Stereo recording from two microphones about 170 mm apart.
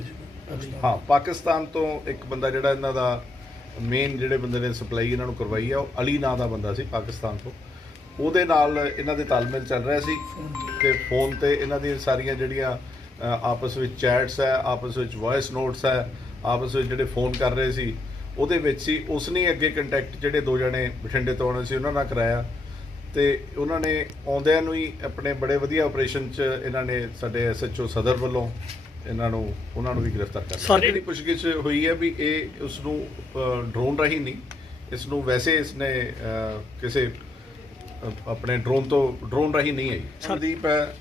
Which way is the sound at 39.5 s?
30° right (ahead or behind).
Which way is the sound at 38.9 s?
15° right (ahead or behind).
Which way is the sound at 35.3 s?
25° right (ahead or behind).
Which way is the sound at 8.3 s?
25° right (ahead or behind).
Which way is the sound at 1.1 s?
25° right (ahead or behind).